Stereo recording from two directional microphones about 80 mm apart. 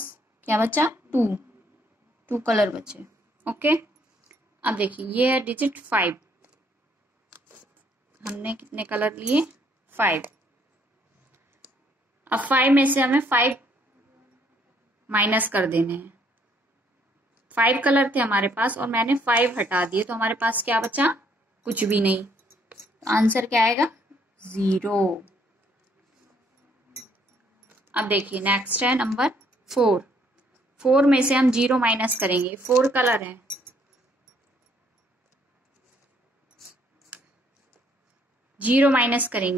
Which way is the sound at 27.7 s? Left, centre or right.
Right.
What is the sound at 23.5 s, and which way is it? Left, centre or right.
A woman's voice, centre.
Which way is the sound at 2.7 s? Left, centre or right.
Centre.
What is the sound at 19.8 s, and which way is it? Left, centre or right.
Speech, centre.